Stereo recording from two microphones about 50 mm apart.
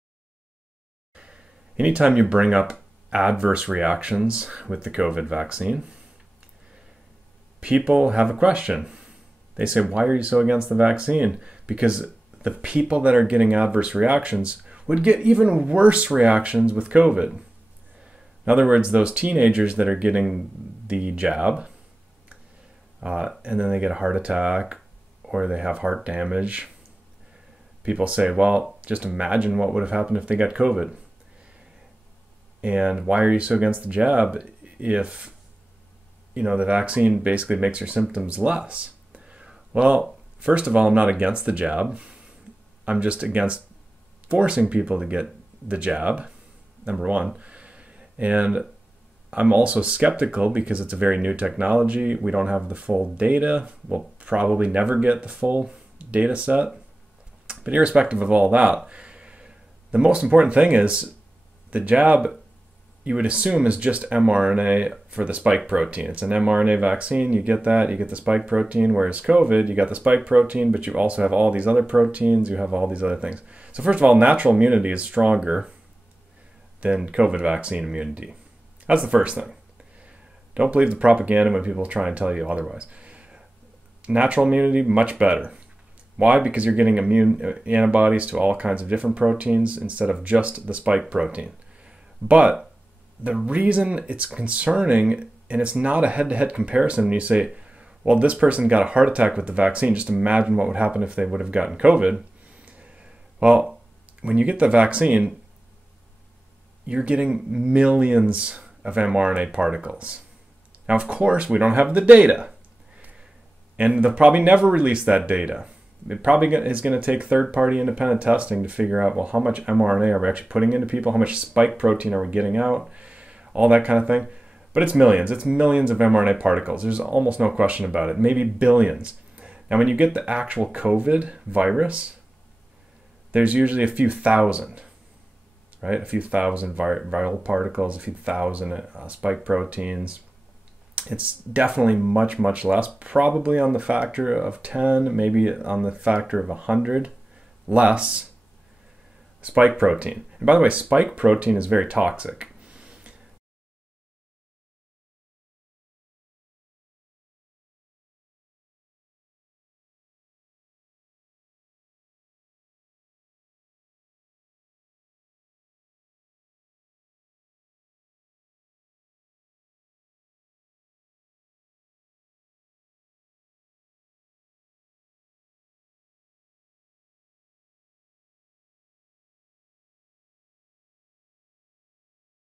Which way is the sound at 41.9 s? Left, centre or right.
Right.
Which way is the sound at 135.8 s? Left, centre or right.
Right.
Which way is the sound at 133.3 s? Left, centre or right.
Right.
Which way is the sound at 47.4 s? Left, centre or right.
Right.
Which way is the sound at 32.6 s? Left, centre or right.
Right.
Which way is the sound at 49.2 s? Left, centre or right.
Right.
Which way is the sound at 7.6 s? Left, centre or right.
Right.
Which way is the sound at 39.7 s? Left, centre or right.
Centre.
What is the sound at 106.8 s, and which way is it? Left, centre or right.
Speech, right.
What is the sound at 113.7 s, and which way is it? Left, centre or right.
Speech, right.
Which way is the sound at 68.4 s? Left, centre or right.
Right.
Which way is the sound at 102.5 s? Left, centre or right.
Right.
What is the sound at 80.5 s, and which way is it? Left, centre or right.
Speech, right.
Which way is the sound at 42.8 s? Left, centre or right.
Right.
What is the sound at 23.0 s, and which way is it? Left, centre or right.
Speech, right.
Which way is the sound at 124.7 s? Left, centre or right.
Right.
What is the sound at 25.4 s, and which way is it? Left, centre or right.
Speech, right.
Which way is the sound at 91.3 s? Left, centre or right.
Right.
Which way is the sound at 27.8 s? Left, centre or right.
Right.